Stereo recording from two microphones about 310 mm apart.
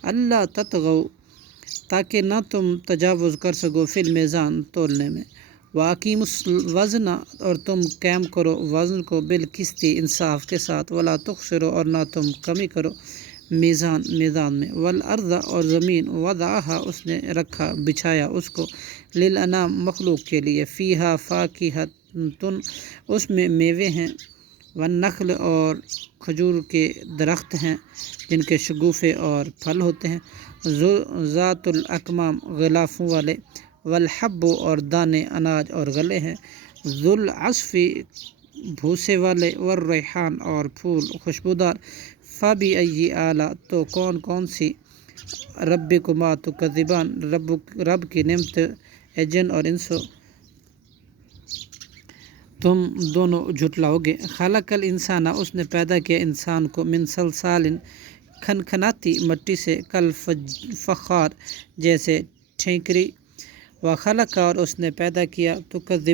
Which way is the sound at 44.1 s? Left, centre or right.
Right.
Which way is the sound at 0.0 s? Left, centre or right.
Right.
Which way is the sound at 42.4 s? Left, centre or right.
Right.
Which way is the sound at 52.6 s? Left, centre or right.
Right.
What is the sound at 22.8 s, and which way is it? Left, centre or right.
Speech, right.